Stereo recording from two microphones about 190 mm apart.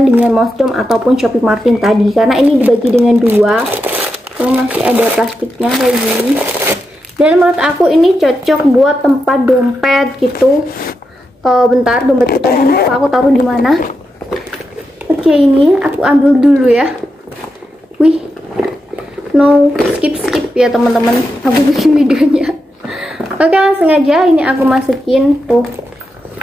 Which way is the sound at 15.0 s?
Centre (ahead or behind).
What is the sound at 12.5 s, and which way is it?
A woman's voice, 50° left (ahead or behind).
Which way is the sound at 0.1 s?
5° right (ahead or behind).